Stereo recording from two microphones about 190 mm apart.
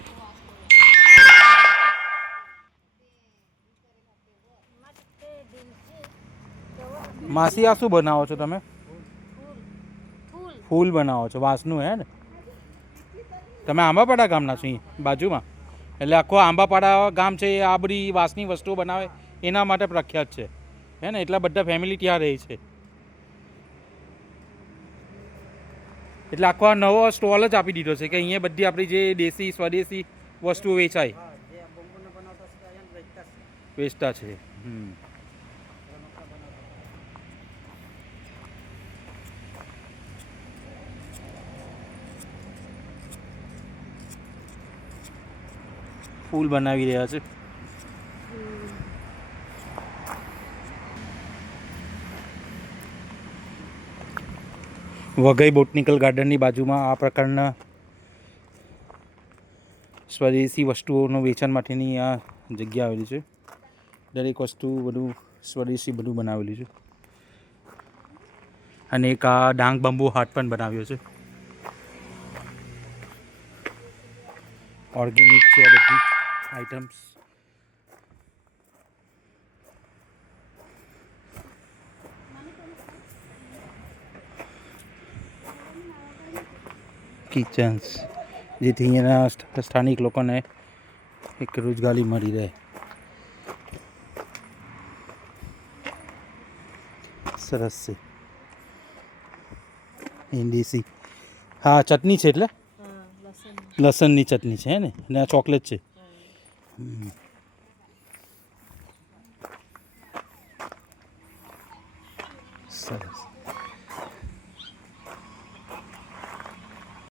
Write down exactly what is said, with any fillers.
માસી આ શું બનાવો છો તમે? ફૂલ બનાવો છો, વાંસનું હે ને? તમે આંબાપાડા ગામના છો? અહીં બાજુમાં એટલે આખો આંબાપાડા ગામ છે એ આ બધી વાંસની વસ્તુઓ બનાવે એના માટે પ્રખ્યાત છે હે ને? એટલા બધા ફેમિલી ત્યાં રહે છે એટલે આખો આ નવો સ્ટોલ જ આપી દીધો છે કે અહીંયા બધી આપણી જે દેશી સ્વદેશી વસ્તુઓ વેચાય વેચતા છે. હમ ફૂલ બનાવી રહ્યા છે. વઘઈ બોટનિકલ ગાર્ડનની બાજુમાં આ પ્રકારના સ્વદેશી વસ્તુઓનો વેચાણ માટેની આ જગ્યા આવેલી છે. દરેક વસ્તુ બધું સ્વદેશી બધું બનાવેલું છે. અને એક આ ડાંગ બાંબુ હાટ પણ બનાવ્યો છે. ઓર્ગેનિક છે આ બધી આઇટમ્સ. કિચન્સ જેથી અહીંયાના સ્થાનિક લોકોને એક રોજગારી મળી રહે. સરસ છે. હિન્દીસી હા ચટણી છે એટલે લસણની ચટણી છે ને અને આ ચોકલેટ છે. સરસ.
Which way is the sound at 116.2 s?
5° left (ahead or behind).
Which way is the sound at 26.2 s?
10° left (ahead or behind).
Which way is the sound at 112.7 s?
15° left (ahead or behind).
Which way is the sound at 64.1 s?
25° left (ahead or behind).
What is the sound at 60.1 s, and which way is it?
Speech, 10° left (ahead or behind).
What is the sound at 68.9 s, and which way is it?
Speech, 10° left (ahead or behind).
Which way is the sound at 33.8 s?
5° left (ahead or behind).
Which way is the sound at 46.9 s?
5° left (ahead or behind).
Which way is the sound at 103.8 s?
35° left (ahead or behind).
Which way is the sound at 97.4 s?
20° left (ahead or behind).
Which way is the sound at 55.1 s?
5° left (ahead or behind).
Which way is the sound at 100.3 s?
20° left (ahead or behind).